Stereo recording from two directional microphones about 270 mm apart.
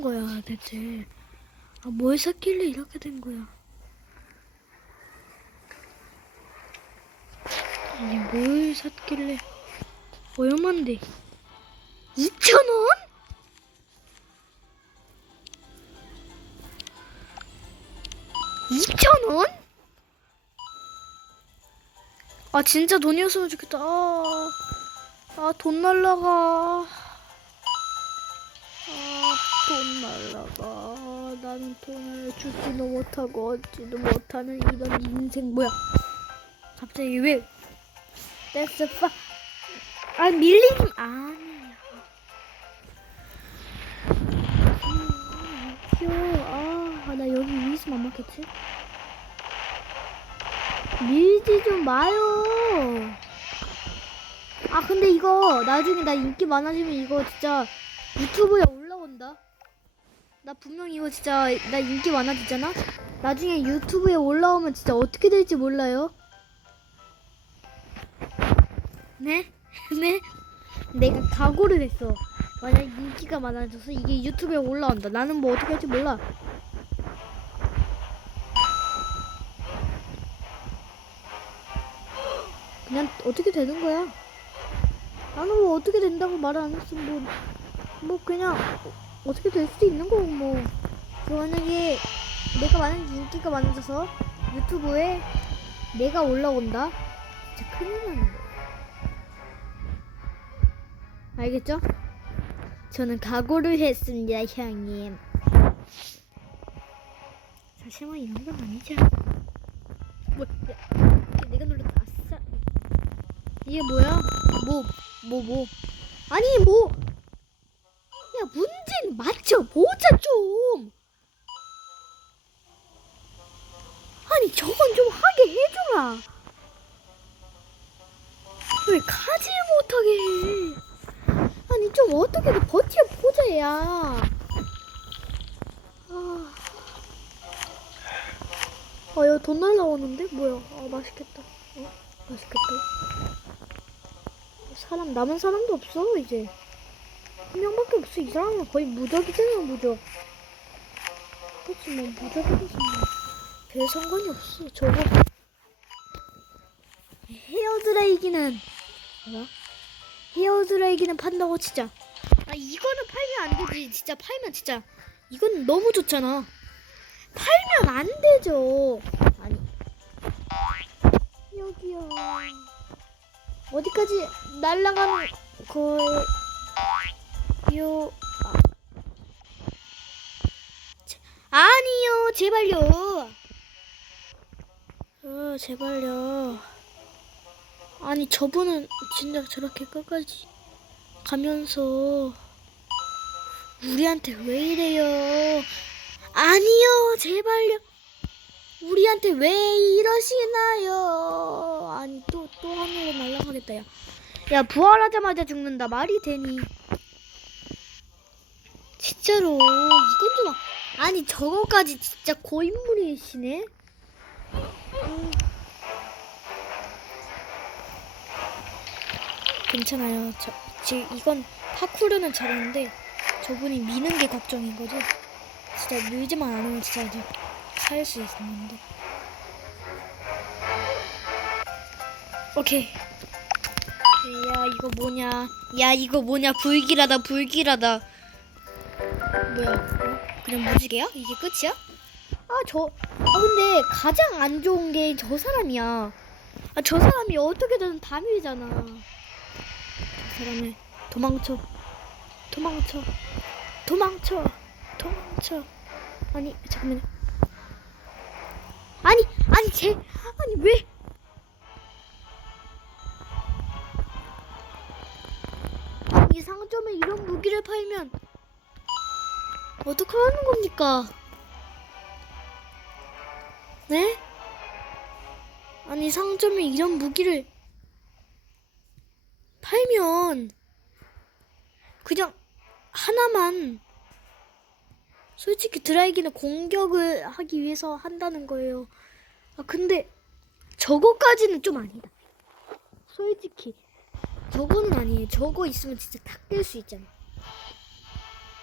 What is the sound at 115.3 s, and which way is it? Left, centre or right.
Speech, centre.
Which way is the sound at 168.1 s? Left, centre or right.
Centre.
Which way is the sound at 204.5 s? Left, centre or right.
Centre.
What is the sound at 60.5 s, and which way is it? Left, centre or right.
Speech, centre.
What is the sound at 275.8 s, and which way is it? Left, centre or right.
A woman's voice, centre.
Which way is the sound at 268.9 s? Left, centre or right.
Left.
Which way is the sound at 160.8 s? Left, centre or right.
Centre.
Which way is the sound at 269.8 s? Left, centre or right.
Centre.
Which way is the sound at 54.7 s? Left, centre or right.
Centre.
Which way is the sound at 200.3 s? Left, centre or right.
Centre.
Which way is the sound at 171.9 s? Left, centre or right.
Centre.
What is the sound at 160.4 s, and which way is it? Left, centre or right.
Speech, centre.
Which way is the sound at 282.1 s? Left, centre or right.
Centre.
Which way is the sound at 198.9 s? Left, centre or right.
Right.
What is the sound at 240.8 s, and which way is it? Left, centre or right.
Speech, centre.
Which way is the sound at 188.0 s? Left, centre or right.
Centre.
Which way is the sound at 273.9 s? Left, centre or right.
Centre.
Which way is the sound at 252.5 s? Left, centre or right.
Centre.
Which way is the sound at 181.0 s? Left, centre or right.
Centre.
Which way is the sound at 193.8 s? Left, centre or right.
Centre.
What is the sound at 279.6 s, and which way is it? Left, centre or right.
A woman's voice, centre.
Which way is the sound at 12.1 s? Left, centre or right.
Centre.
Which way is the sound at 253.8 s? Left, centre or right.
Centre.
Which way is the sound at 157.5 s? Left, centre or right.
Centre.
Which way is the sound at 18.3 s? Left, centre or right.
Centre.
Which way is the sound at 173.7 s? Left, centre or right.
Centre.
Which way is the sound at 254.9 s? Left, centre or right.
Centre.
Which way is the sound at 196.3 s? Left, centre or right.
Centre.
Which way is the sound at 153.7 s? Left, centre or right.
Centre.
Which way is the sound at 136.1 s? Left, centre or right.
Centre.